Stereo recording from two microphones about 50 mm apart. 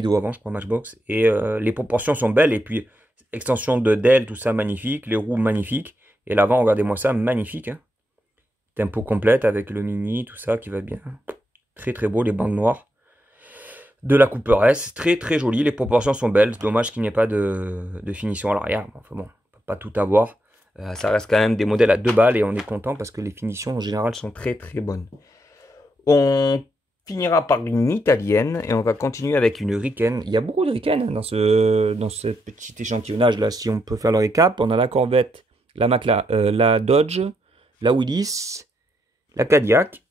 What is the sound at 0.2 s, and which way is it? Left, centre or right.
Speech, right.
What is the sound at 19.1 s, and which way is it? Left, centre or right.
Speech, right.